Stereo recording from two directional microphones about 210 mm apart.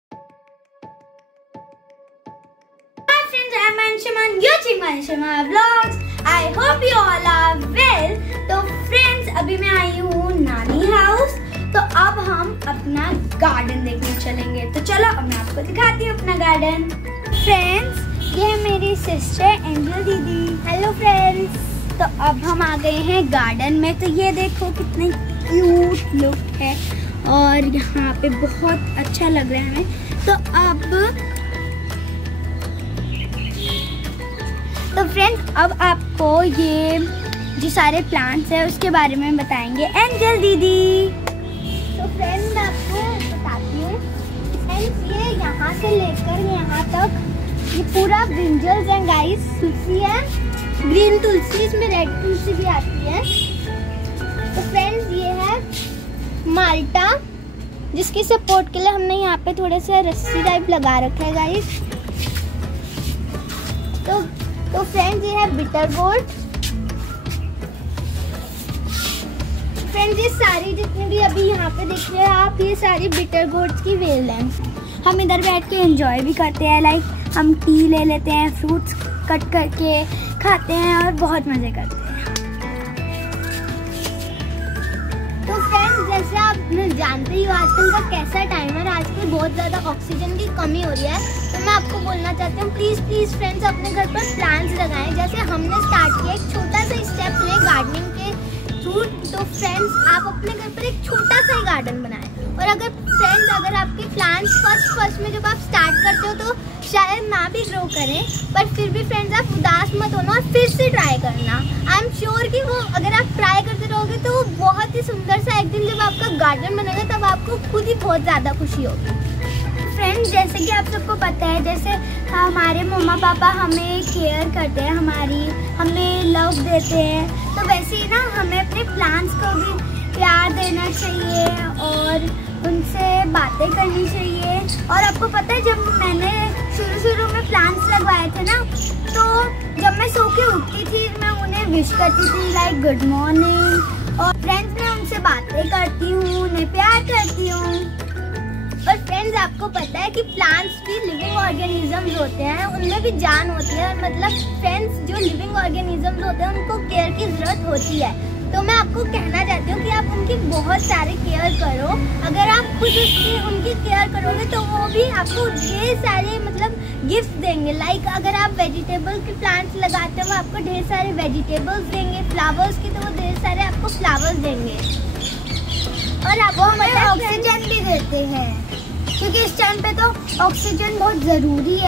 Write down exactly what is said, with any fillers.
Hi friends, I am Anshuman. You're watching Anshuma Vlogs. I hope you all are well. तो friends, अभी मैं आई हूँ नानी house. तो अब हम अपना गार्डन देखने चलेंगे. तो चलो अब मैं आपको दिखाती हूँ अपना गार्डन. फ्रेंड्स, ये है मेरी सिस्टर एंजल दीदी. Hello friends. तो अब हम आ गए हैं गार्डन में. तो ये देखो कितनी क्यूट लुक है और यहाँ पे बहुत अच्छा लग रहा है हमें. तो अब तो फ्रेंड्स अब आपको ये जो सारे प्लांट्स हैं उसके बारे में बताएंगे एंजल दीदी. तो फ्रेंड्स आपको बताती हूँ. फ्रेंड्स ये यहाँ से लेकर यहाँ तक ये पूरा ब्रिंजल्स हैं गाइस. तुलसी है, ग्रीन तुलसी, इसमें रेड तुलसी भी आती है. तो फ्रेंड्स ये है माल्टा, जिसकी सपोर्ट के लिए हमने यहाँ पे थोड़े से रस्सी टाइप लगा रखा है गाइस. तो तो फ्रेंड्स ये है बिटर गोल्ड. फ्रेंड्स ये सारी जितनी भी अभी यहाँ पे देख रहे हैं आप, ये सारी बिटर गोल्ड की वेल हैं. हम इधर बैठ के एंजॉय भी करते हैं. लाइक हम टी ले लेते हैं, फ्रूट्स कट करके खाते हैं और बहुत मजे करते हैं. तो फ्रेंड्स जैसे आप जानते ही हो आजकल का कैसा टाइम है. आजकल बहुत ज़्यादा ऑक्सीजन की कमी हो रही है. तो मैं आपको बोलना चाहती हूँ प्लीज़ प्लीज़ फ्रेंड्स अपने घर पर प्लांट्स लगाएं. जैसे हमने स्टार्ट किया एक छोटा सा स्टेप लें गार्डनिंग के थ्रू. तो फ्रेंड्स आप अपने घर पर एक छोटा सा ही गार्डन बनाएं. और अगर फ्रेंड्स अगर आपके प्लांट्स फर्स्ट फर्स्ट में जब आप स्टार्ट करते हो तो शायद ना भी ग्रो करें, पर फिर भी फ्रेंड्स आप उदास मत होना और फिर से ट्राई करना. आई एम श्योर कि वो अगर आप ट्राई करते रहोगे तो वो बहुत ही सुंदर सा एक दिन जब आपका गार्डन बनेगा तब आपको खुद ही बहुत ज़्यादा खुशी होगी. फ्रेंड्स जैसे कि आप सबको पता है, जैसे हमारे मम्मा पापा हमें केयर करते हैं, हमारी हमें लव देते हैं, तो वैसे ही ना हमें अपने प्लांट्स को भी प्यार देना चाहिए और उनसे बातें करनी चाहिए. और आपको पता है जब मैंने शुरू शुरू में प्लांट्स लगवाए थे ना, तो जब मैं सो के उठती थी मैं उन्हें विश करती थी लाइक गुड मॉर्निंग. और फ्रेंड्स मैं उनसे बातें करती हूँ, उन्हें प्यार करती हूँ. और फ्रेंड्स आपको पता है कि प्लांट्स भी लिविंग ऑर्गेनिजम्स होते हैं, उनमें भी जान होती है. मतलब फ्रेंड्स जो लिविंग ऑर्गेनिजम्स होते हैं उनको केयर की ज़रूरत होती है. तो मैं आपको कहना चाहती हूँ कि आप उनकी बहुत सारी केयर करो. अगर आप खुद उसकी उनकी केयर करोगे तो वो भी आपको ढेर सारे मतलब गिफ्ट देंगे. लाइक अगर आप वेजिटेबल के प्लांट्स लगाते हो वो आपको ढेर सारे वेजिटेबल्स देंगे. फ्लावर्स की तो वो ढेर सारे आपको फ्लावर्स देंगे. और आपको हमें ऑक्सीजन भी देते हैं, क्योंकि इस टाइम पे तो ऑक्सीजन बहुत ज़रूरी है.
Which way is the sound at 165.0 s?
5° right (ahead or behind).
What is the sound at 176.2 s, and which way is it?
Speech, 10° right (ahead or behind).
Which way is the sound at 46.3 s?
20° left (ahead or behind).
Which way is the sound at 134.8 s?
10° left (ahead or behind).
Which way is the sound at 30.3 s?
55° left (ahead or behind).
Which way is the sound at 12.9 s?
Centre (ahead or behind).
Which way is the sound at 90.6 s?
Centre (ahead or behind).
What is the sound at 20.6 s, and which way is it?
Speech, 10° left (ahead or behind).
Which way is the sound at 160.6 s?
5° right (ahead or behind).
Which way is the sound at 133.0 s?
10° left (ahead or behind).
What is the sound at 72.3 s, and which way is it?
Speech, 40° right (ahead or behind).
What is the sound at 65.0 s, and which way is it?
A child's voice, 15° right (ahead or behind).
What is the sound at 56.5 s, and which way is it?
Speech, 30° right (ahead or behind).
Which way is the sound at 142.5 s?
10° left (ahead or behind).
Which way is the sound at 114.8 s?
Centre (ahead or behind).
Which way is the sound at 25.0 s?
10° left (ahead or behind).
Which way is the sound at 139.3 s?
10° left (ahead or behind).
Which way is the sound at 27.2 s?
50° left (ahead or behind).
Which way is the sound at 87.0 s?
5° right (ahead or behind).